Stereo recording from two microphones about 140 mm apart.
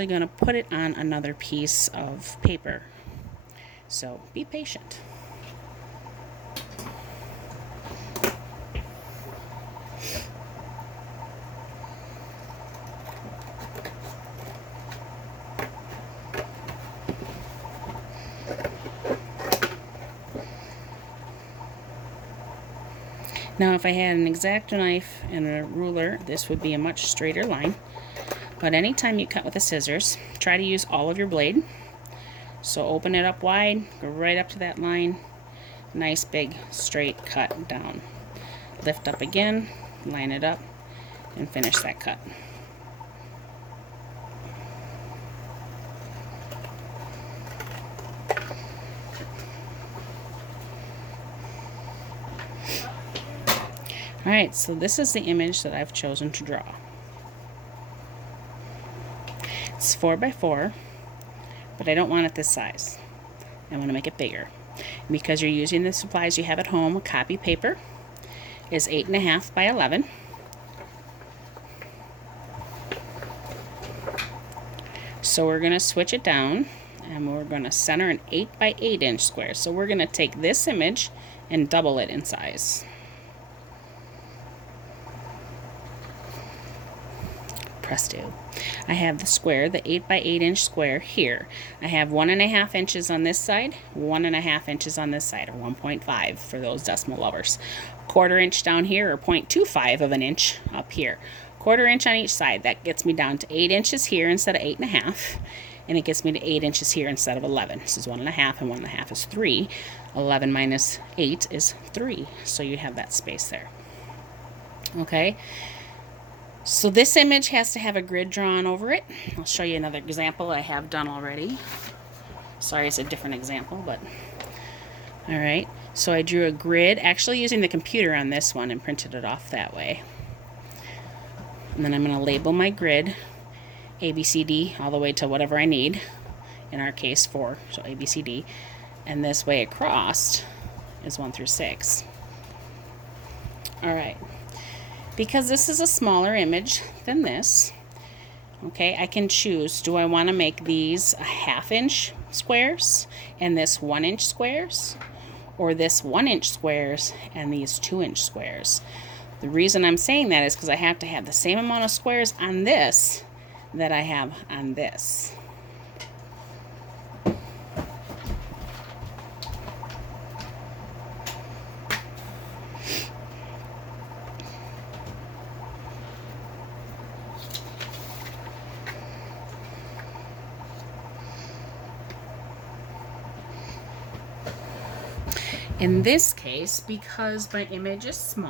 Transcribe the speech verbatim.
I'm going to put it on another piece of paper. So be patient. Now, if I had an X-Acto knife and a ruler, this would be a much straighter line. But anytime you cut with the scissors, try to use all of your blade. So open it up wide, go right up to that line, nice big straight cut down. Lift up again, line it up, and finish that cut. Alright, so this is the image that I've chosen to draw. It's four by four, but I don't want it this size. I want to make it bigger. And because you're using the supplies you have at home, a copy paper is eight and a half by eleven. So we're going to switch it down, and we're going to center an eight by eight inch square. So we're going to take this image and double it in size. Presto. I have the square, the eight by eight inch square here. I have one and a half inches on this side, one and a half inches on this side, or one point five for those decimal lovers. Quarter inch down here, or zero point two five of an inch up here. Quarter inch on each side. That gets me down to eight inches here instead of eight and a half, and it gets me to eight inches here instead of eleven. This is one and a half, and one and a half is three. eleven minus eight is three, so you have that space there. Okay. So this image has to have a grid drawn over it. I'll show you another example I have done already. Sorry, it's a different example, but all right. So I drew a grid, actually using the computer on this one, and printed it off that way. And then I'm going to label my grid A, B, C, D, all the way to whatever I need. In our case, four, so A, B, C, D. And this way across is one through six. All right. Because this is a smaller image than this, okay, I can choose, do I want to make these a half inch squares and this one inch squares, or this one inch squares and these two inch squares? The reason I'm saying that is because I have to have the same amount of squares on this that I have on this. In this case, because my image is small,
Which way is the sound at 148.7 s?
70° right (ahead or behind).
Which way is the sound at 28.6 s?
90° right.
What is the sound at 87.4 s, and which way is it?
Speech, 70° right (ahead or behind).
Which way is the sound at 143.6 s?
90° right.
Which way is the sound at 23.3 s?
90° right.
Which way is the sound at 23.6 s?
90° right.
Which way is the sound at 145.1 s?
70° right (ahead or behind).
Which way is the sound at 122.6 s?
40° right (ahead or behind).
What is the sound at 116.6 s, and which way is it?
Speech, 65° right (ahead or behind).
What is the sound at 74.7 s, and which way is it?
Speech, 80° right.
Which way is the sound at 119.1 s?
60° right (ahead or behind).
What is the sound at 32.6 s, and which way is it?
Speech, 90° right.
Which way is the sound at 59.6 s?
75° right (ahead or behind).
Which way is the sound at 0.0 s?
90° right.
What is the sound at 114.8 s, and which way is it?
Speech, 80° right.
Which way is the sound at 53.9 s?
80° right.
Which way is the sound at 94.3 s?
75° right (ahead or behind).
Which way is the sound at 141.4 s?
65° right (ahead or behind).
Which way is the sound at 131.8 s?
70° right (ahead or behind).